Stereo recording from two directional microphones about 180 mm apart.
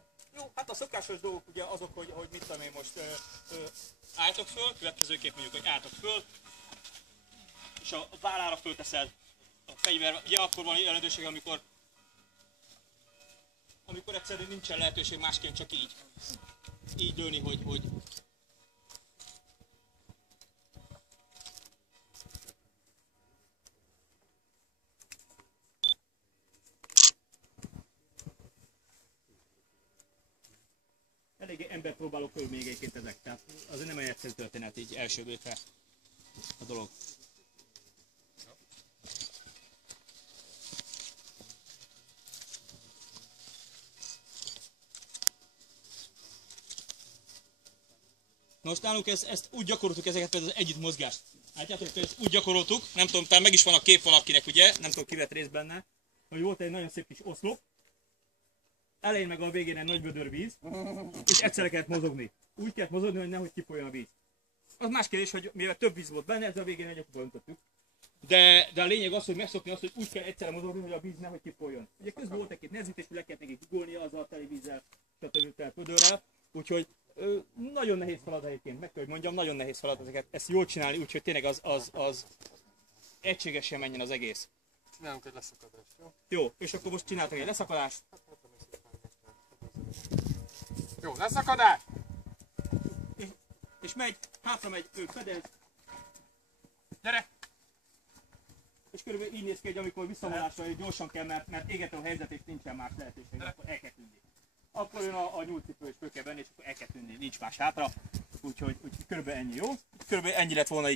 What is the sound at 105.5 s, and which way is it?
Speech, 10° left (ahead or behind).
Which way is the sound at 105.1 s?
30° left (ahead or behind).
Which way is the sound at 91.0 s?
5° right (ahead or behind).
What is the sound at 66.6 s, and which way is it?
Speech, 65° left (ahead or behind).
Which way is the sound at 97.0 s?
5° left (ahead or behind).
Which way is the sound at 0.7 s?
20° left (ahead or behind).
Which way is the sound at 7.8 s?
10° left (ahead or behind).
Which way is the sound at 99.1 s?
25° left (ahead or behind).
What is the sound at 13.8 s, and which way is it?
Speech, 20° left (ahead or behind).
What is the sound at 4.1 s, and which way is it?
Speech, 20° left (ahead or behind).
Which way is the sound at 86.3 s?
55° left (ahead or behind).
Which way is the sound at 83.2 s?
50° left (ahead or behind).